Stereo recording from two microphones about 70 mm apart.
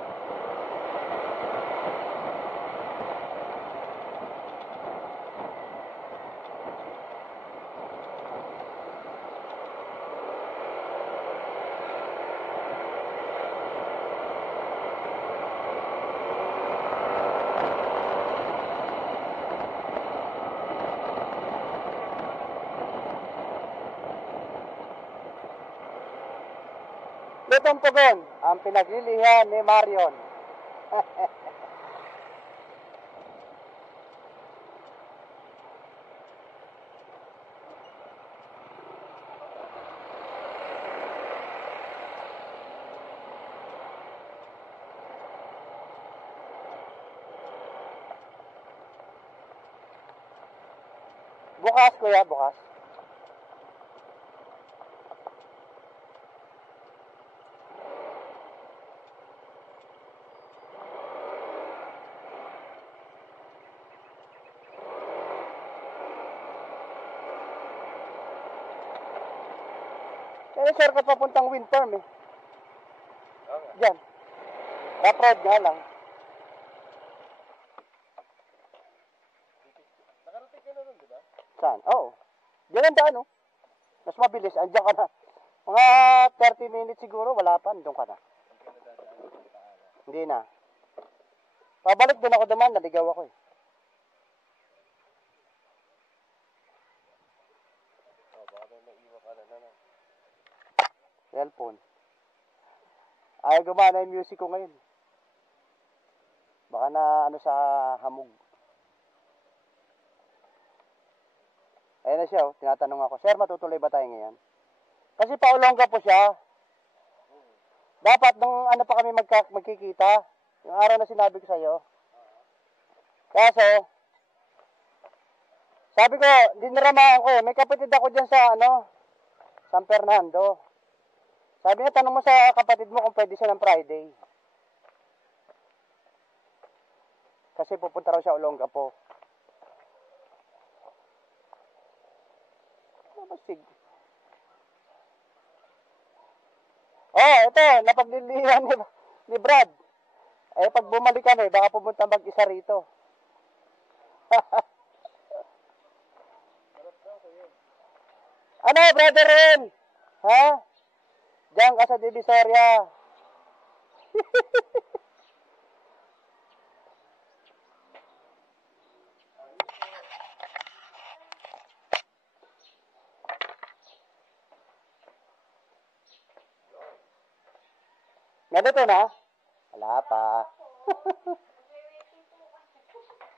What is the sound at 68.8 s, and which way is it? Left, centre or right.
Vehicle, right.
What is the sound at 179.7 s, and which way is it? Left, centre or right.
A man's voice, left.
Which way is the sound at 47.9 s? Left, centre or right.
Centre.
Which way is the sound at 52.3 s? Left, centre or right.
Left.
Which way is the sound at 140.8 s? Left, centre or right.
Left.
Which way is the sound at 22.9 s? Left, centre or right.
Left.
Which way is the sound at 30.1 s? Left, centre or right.
Centre.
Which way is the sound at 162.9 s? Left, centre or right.
Centre.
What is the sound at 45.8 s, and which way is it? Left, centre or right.
Vehicle, centre.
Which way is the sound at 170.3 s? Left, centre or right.
Right.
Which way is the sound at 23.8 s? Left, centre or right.
Centre.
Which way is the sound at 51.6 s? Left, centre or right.
Centre.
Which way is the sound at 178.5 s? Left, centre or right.
Centre.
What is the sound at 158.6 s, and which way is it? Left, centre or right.
Speech, centre.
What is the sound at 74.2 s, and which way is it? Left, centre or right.
Vehicle, right.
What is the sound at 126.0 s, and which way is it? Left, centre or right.
A man's voice, centre.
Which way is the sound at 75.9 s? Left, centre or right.
Right.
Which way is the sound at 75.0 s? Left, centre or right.
Centre.